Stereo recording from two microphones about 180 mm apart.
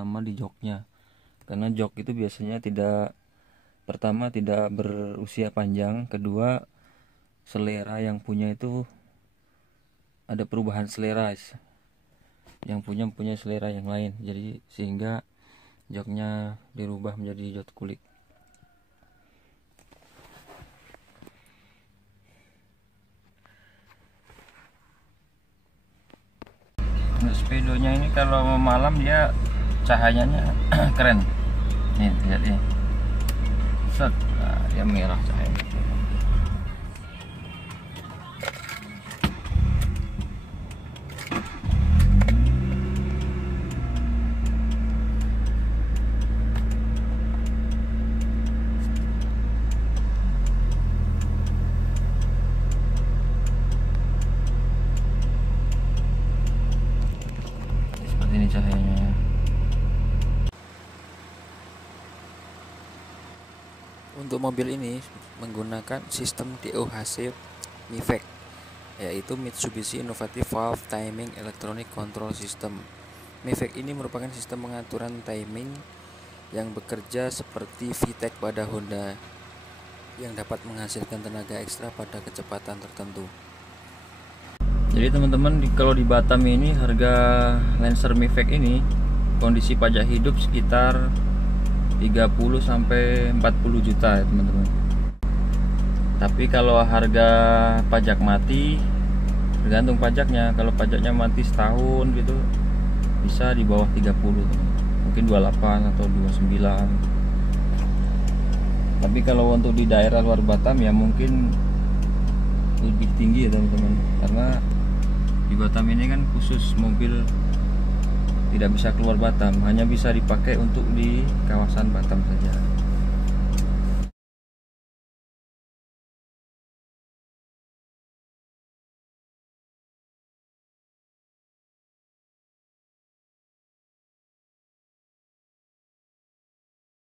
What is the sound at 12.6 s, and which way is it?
A man's voice, 40° right (ahead or behind).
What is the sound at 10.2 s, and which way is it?
Speech, 55° right (ahead or behind).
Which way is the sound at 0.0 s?
25° right (ahead or behind).